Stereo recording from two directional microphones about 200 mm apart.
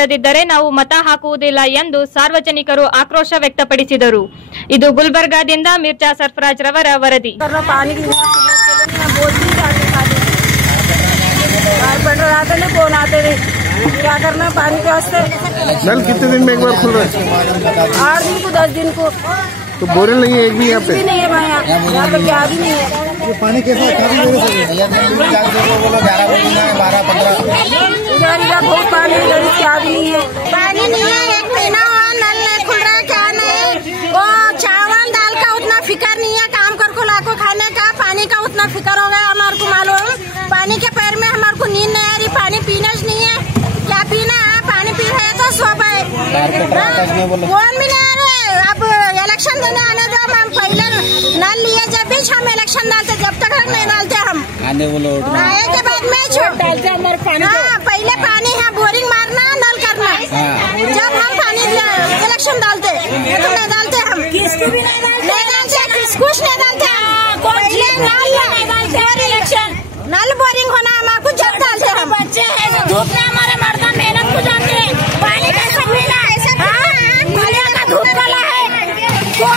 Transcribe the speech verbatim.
ಇಲ್ಲದಿದ್ದರೆ ನಾವು ಮತ ಹಾಕುವುದಿಲ್ಲ ಎಂದು ಸಾರ್ವಜನಿಕರು ಆಕ್ರೋಶ ವ್ಯಕ್ತಪಡಿಸಿದರು. ಇದು ಗುಲ್ಬರ್ಗಾದಿಂದ ಮಿರ್ಜಾ ಸರ್ಫರಾಜ್ ರವರ ವರದಿ. कौन आते थे क्या करना पानी के वास्ते? नल कितने दिन में एक बार खुल रहा है? आठ दिन को दस दिन को। तो बोरिंग नहीं है एक भी यहाँ पे? नहीं है भाई, यहाँ पे क्या भी नहीं है। ये पानी कैसा है? बारह पंद्रह बहुत पानी क्या भी नहीं है। पानी नहीं है, एक महीना नल नहीं खुल रहा है, क्या नहीं। वो चावल दाल का उतना फिक्र नहीं है, काम कर को लाखों खाने का। पानी का उतना फिक्र हो गया हमारे को मालूम। पानी के पैर में हमारे को नींद नहीं आ रही, पानी पीना नहीं है। क्या पीना है? पानी पी रहे तो सो पाए कौन भी नहीं आ रहे। अब इलेक्शन देने आने दो, हम पहले नल लिए जब भी हम इलेक्शन डालते, जब तक नहीं डालते हम आए के बाद में छोड़ डालते हमारे पानी। हाँ, पहले पानी है बोरिंग मारना नल करना, जब हम पानी इलेक्शन डालते तो नहीं डालते हम, किसको भी नहीं डालते, कुछ नहीं डालते। नल बोरिंग होना हमारे को जब डालते हम बच्चे हैं, धूप में हमारे मर्दा मेहनत को जाते हैं, पानी कैसे पीना है, धूप काला है।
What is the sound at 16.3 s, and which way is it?
Speech, 15° left (ahead or behind).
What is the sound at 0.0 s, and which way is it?
A woman's voice, 40° left (ahead or behind).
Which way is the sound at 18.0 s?
5° right (ahead or behind).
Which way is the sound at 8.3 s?
40° left (ahead or behind).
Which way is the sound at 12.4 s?
10° right (ahead or behind).